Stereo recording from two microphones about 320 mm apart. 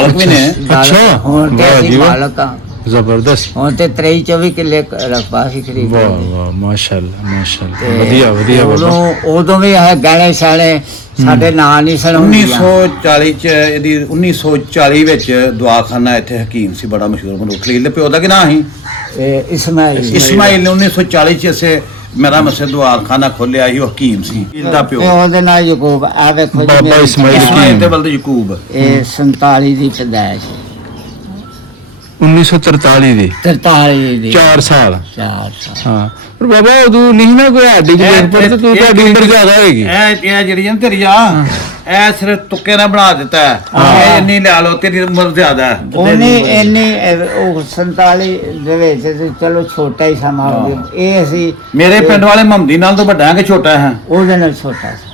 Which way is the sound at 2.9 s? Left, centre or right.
Right.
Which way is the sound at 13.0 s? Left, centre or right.
Centre.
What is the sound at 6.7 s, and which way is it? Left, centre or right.
Speech, right.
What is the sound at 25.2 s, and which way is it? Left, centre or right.
A man's voice, centre.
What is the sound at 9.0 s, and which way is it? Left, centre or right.
Speech, centre.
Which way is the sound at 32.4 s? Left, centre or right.
Right.